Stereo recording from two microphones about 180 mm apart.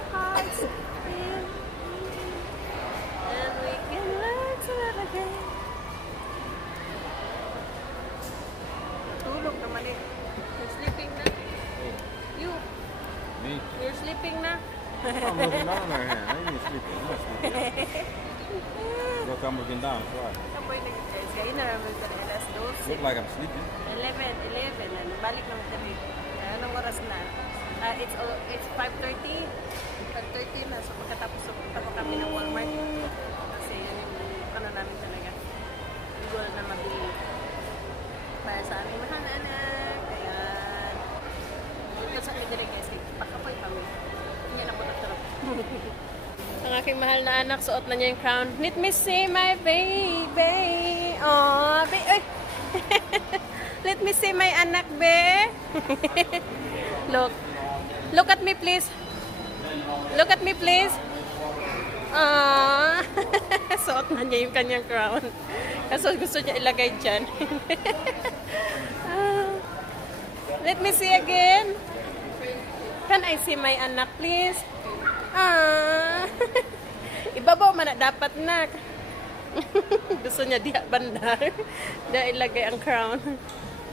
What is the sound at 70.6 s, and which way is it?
Speech, centre (ahead or behind).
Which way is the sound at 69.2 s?
5° right (ahead or behind).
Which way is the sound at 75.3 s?
10° left (ahead or behind).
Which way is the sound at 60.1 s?
Centre (ahead or behind).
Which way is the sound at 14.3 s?
10° right (ahead or behind).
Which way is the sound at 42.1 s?
15° right (ahead or behind).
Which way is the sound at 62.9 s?
Centre (ahead or behind).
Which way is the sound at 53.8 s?
5° right (ahead or behind).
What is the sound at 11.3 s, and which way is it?
Fireworks, 60° left (ahead or behind).